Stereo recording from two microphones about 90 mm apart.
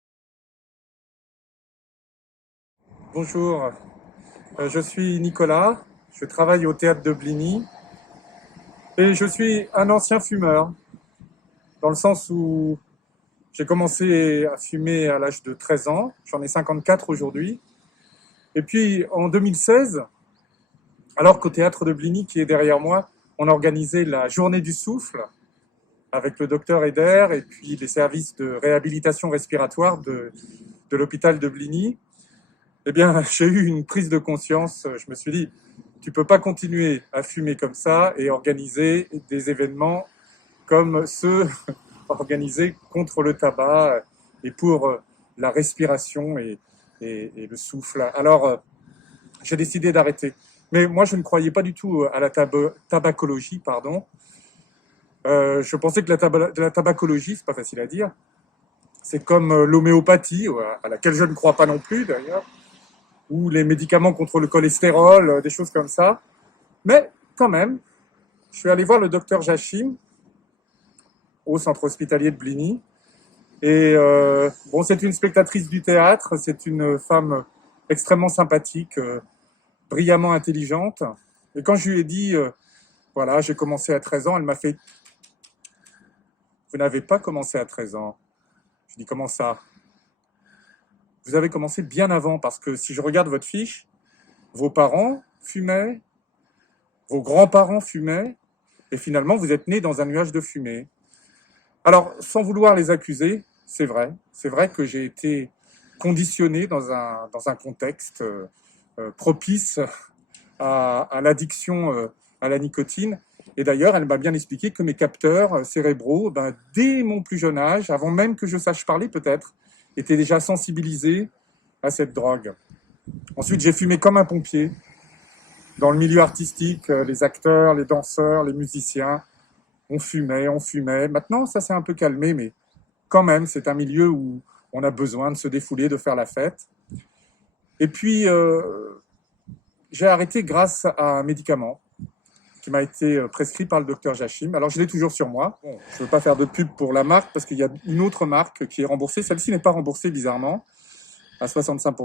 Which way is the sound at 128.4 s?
40° right (ahead or behind).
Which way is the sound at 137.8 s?
40° right (ahead or behind).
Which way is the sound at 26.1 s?
40° right (ahead or behind).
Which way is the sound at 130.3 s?
40° right (ahead or behind).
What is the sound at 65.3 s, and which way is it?
A woman's voice, 40° right (ahead or behind).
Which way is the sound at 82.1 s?
40° right (ahead or behind).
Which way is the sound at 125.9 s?
40° right (ahead or behind).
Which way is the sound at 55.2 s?
35° right (ahead or behind).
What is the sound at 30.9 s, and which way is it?
Speech, 35° right (ahead or behind).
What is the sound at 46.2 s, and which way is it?
Speech, 30° right (ahead or behind).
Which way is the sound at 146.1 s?
60° right (ahead or behind).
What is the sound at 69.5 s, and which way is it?
Speech, 40° right (ahead or behind).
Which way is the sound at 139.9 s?
40° right (ahead or behind).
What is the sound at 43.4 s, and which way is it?
Speech, 35° right (ahead or behind).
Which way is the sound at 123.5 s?
40° right (ahead or behind).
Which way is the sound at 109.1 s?
40° right (ahead or behind).